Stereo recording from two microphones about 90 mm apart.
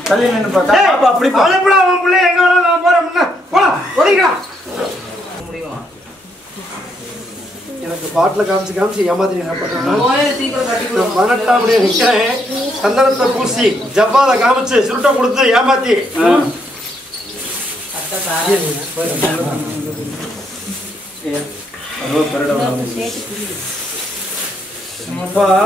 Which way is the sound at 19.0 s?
20° right (ahead or behind).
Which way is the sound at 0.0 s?
Centre (ahead or behind).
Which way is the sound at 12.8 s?
5° right (ahead or behind).